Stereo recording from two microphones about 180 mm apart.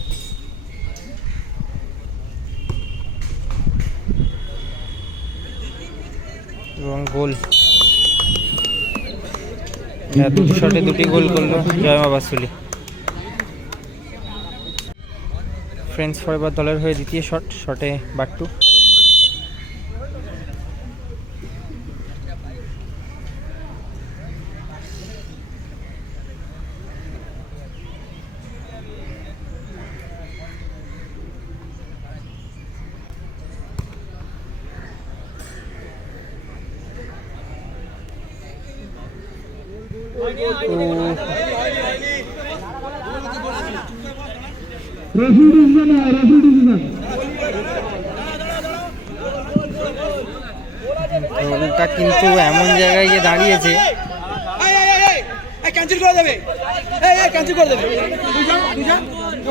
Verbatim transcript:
এবং গোল দুটি শটে দুটি গোল করলো জয়মা বাসুলি। ফ্রেন্ডস ফরএভার দলের হয়ে দ্বিতীয় শট, শটে বাট্টু। গোলটা কিন্তু এমন জায়গায় গিয়ে দাঁড়িয়েছে, ক্যান্সেল করে দেবে, ক্যান্সেল করে দেবে।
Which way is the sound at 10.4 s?
10° left (ahead or behind).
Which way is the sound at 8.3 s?
55° left (ahead or behind).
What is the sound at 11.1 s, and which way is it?
A man's voice, 20° left (ahead or behind).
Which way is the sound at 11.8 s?
10° left (ahead or behind).